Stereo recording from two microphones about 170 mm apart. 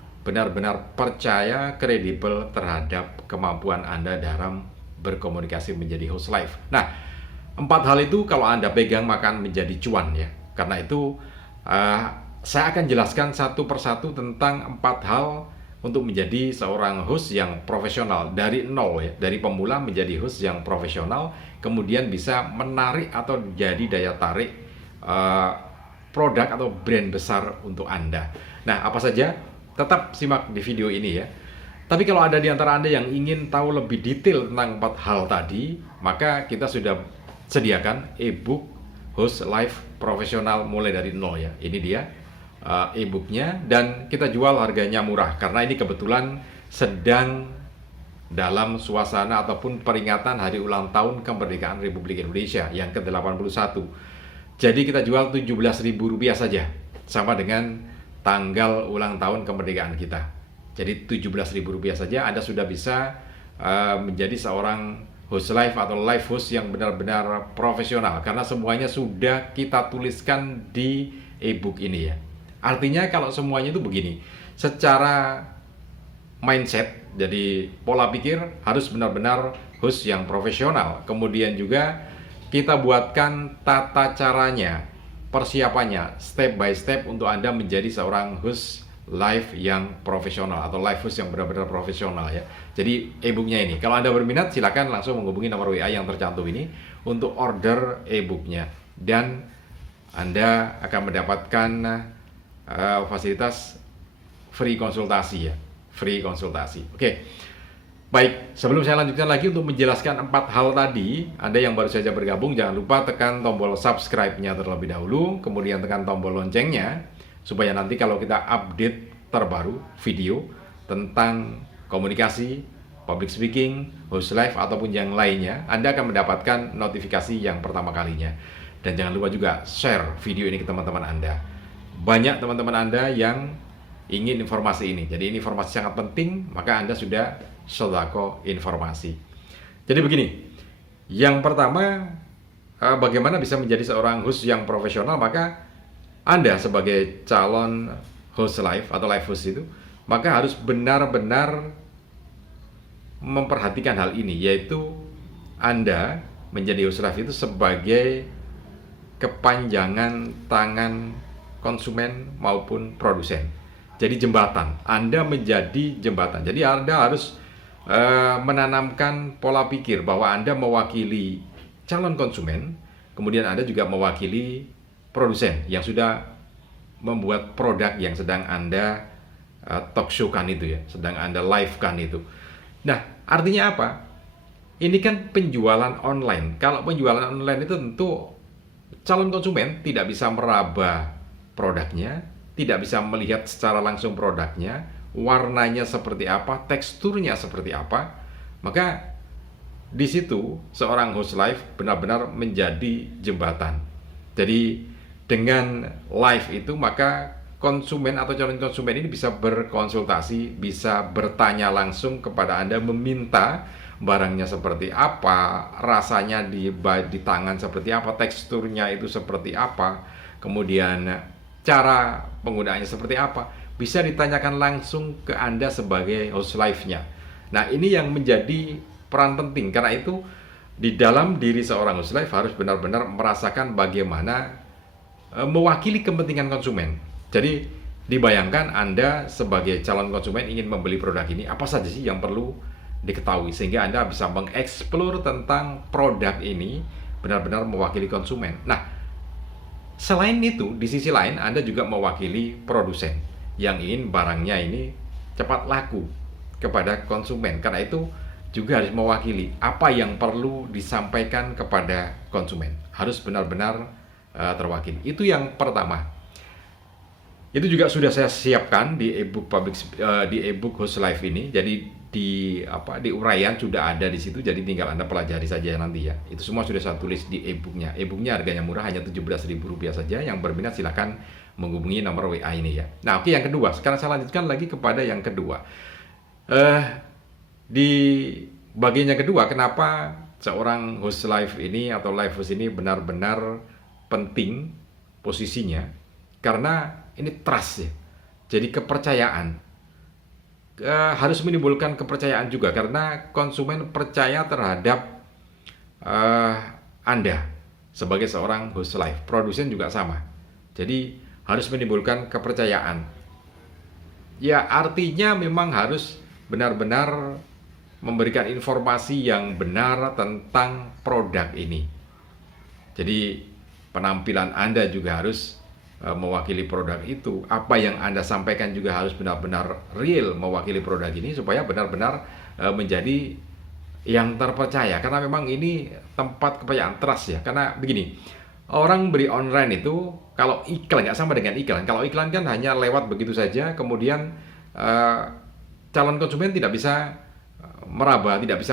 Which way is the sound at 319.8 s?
35° right (ahead or behind).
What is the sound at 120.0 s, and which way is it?
Speech, 15° right (ahead or behind).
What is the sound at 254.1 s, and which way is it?
Speech, 15° right (ahead or behind).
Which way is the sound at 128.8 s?
15° right (ahead or behind).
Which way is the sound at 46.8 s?
15° right (ahead or behind).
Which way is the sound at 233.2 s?
10° right (ahead or behind).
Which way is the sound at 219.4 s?
10° right (ahead or behind).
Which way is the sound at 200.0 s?
10° right (ahead or behind).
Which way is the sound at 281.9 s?
15° right (ahead or behind).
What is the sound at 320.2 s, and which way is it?
Speech, 10° right (ahead or behind).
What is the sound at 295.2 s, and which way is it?
Speech, 10° right (ahead or behind).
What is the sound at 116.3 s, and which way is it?
Speech, 15° right (ahead or behind).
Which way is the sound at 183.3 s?
10° right (ahead or behind).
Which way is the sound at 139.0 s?
15° right (ahead or behind).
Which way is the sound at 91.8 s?
10° right (ahead or behind).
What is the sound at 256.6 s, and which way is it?
Speech, 15° right (ahead or behind).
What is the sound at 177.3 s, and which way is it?
Speech, 15° right (ahead or behind).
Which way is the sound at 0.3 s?
15° right (ahead or behind).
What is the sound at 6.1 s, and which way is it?
Speech, 10° right (ahead or behind).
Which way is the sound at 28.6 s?
10° right (ahead or behind).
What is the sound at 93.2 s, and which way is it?
A man's voice, 10° right (ahead or behind).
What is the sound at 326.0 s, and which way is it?
Speech, 15° right (ahead or behind).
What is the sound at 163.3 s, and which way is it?
Speech, 15° right (ahead or behind).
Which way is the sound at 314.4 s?
10° right (ahead or behind).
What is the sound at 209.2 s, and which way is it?
Speech, 10° right (ahead or behind).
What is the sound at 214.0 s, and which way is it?
Speech, 10° right (ahead or behind).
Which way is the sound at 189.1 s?
10° right (ahead or behind).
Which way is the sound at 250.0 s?
10° right (ahead or behind).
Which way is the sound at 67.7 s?
10° right (ahead or behind).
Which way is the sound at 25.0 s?
15° right (ahead or behind).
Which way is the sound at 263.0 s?
15° right (ahead or behind).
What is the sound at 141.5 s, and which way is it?
Speech, 10° right (ahead or behind).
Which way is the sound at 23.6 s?
10° right (ahead or behind).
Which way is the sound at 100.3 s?
15° right (ahead or behind).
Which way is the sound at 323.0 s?
10° right (ahead or behind).